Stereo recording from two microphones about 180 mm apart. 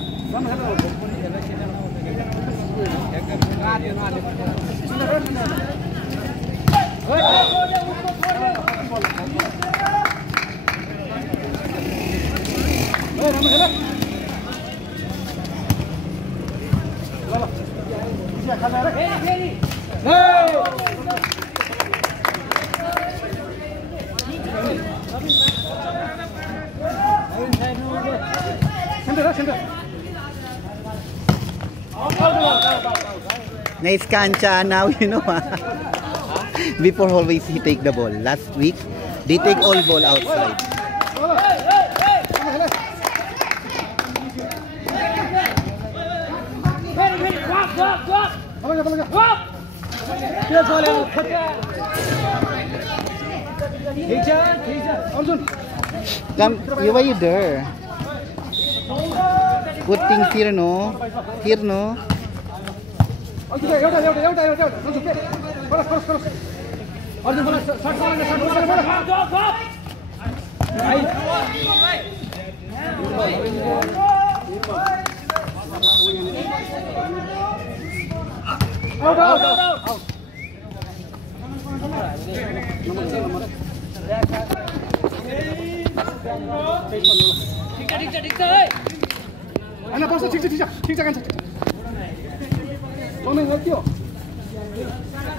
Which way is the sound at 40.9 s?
30° left (ahead or behind).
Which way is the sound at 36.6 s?
10° left (ahead or behind).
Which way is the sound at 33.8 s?
15° right (ahead or behind).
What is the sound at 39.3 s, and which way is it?
Speech, 10° right (ahead or behind).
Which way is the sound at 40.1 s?
30° left (ahead or behind).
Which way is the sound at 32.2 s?
25° left (ahead or behind).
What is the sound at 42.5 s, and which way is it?
Clapping, 45° left (ahead or behind).